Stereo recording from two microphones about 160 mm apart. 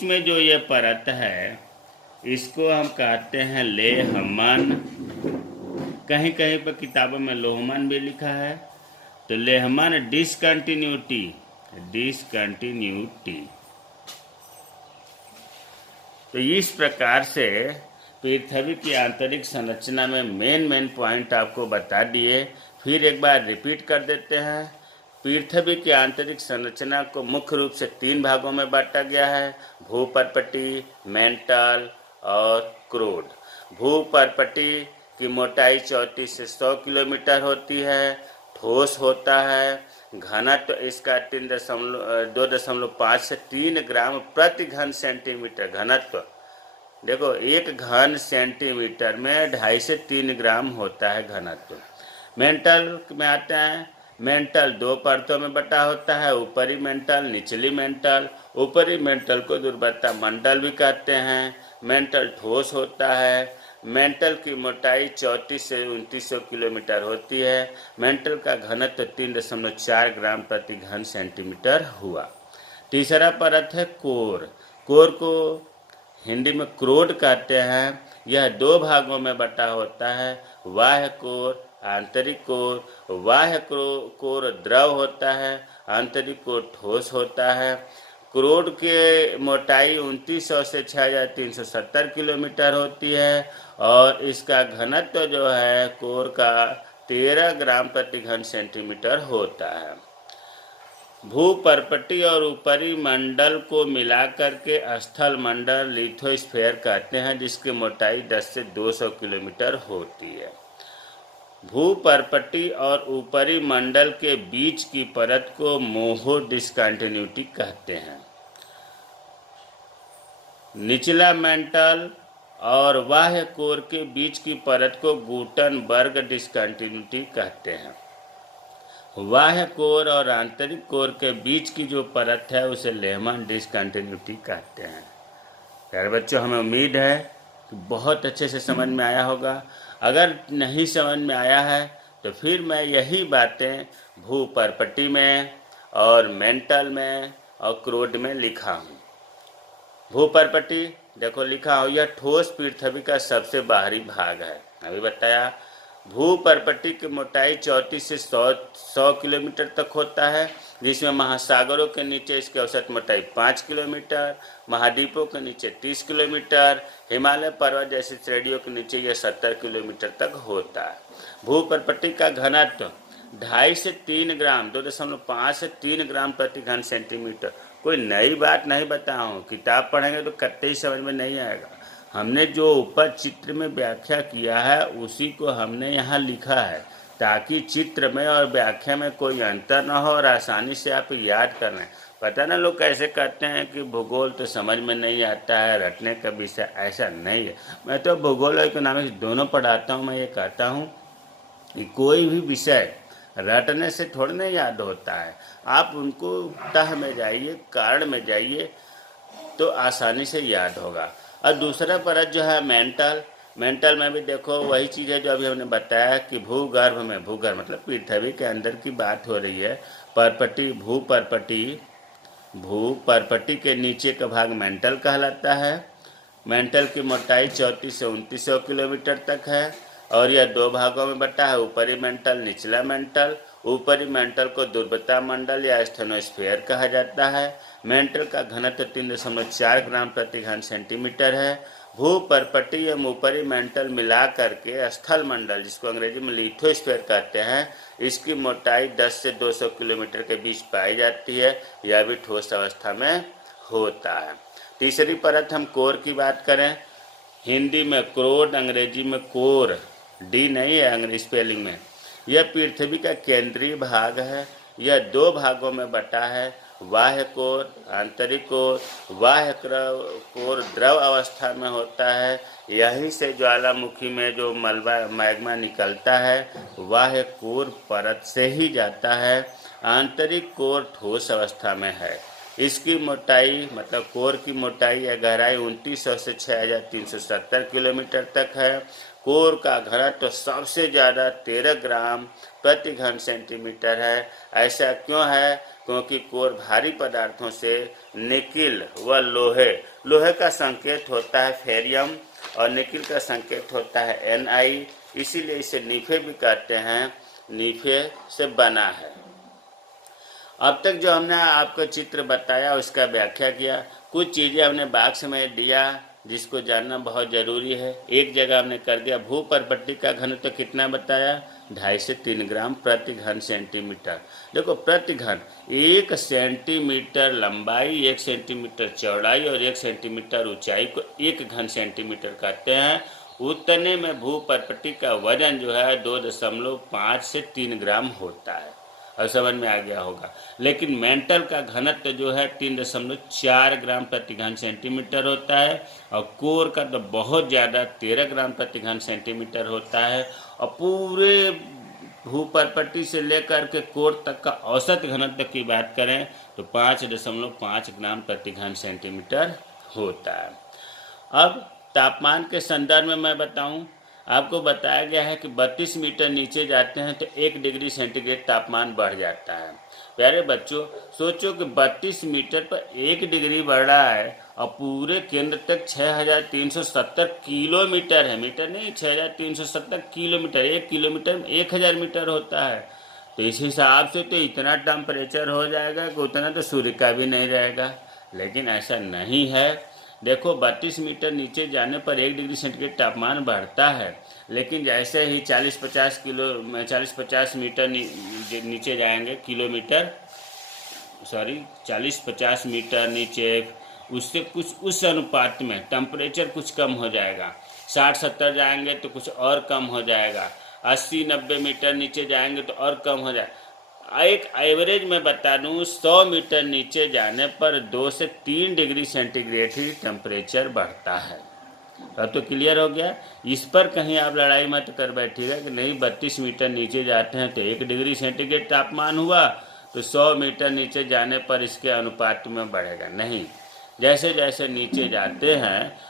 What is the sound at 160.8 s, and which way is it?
Speech, 25° left (ahead or behind).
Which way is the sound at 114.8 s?
30° left (ahead or behind).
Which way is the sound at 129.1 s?
30° left (ahead or behind).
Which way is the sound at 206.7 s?
25° left (ahead or behind).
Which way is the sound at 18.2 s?
35° left (ahead or behind).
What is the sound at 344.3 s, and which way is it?
Speech, 35° left (ahead or behind).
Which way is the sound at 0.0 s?
55° left (ahead or behind).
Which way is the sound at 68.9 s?
25° left (ahead or behind).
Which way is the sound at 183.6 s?
20° left (ahead or behind).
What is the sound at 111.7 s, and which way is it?
Speech, 30° left (ahead or behind).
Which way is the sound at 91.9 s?
25° left (ahead or behind).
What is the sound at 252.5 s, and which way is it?
Speech, 25° left (ahead or behind).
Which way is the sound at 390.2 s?
30° left (ahead or behind).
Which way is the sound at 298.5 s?
15° left (ahead or behind).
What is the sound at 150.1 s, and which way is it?
Speech, 25° left (ahead or behind).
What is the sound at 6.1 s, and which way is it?
A man's voice, 55° left (ahead or behind).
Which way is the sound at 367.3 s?
30° left (ahead or behind).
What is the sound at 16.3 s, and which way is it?
Speech, 10° left (ahead or behind).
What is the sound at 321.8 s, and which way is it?
Speech, 25° left (ahead or behind).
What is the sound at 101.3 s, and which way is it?
Speech, 30° left (ahead or behind).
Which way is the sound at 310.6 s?
25° left (ahead or behind).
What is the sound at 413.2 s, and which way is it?
A man's voice, 35° left (ahead or behind).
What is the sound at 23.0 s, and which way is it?
Speech, 25° left (ahead or behind).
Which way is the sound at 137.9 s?
25° left (ahead or behind).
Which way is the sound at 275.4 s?
25° left (ahead or behind).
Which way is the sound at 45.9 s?
20° left (ahead or behind).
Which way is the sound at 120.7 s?
30° left (ahead or behind).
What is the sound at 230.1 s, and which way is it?
Speech, 25° left (ahead or behind).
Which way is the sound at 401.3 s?
40° left (ahead or behind).